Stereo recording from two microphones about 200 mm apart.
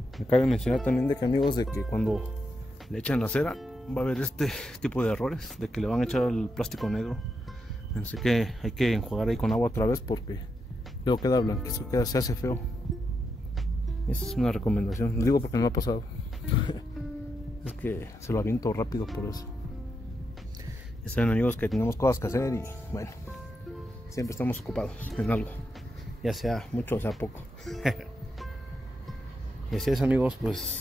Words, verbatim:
Me cabe mencionar también de que, amigos, de que cuando le echan la cera va a haber este tipo de errores, de que le van a echar el plástico negro. Así que hay que enjuagar ahí con agua otra vez, porque luego queda blanquizo, queda, se hace feo. Esa es una recomendación, lo digo porque me ha pasado. Es que se lo aviento rápido por eso. Ya saben, amigos, que tenemos cosas que hacer y bueno, siempre estamos ocupados en algo, ya sea mucho o sea poco. Y así es, amigos, pues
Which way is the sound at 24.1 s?
15° left (ahead or behind).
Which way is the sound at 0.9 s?
20° left (ahead or behind).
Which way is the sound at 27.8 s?
Centre (ahead or behind).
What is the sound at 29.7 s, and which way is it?
Speech, centre (ahead or behind).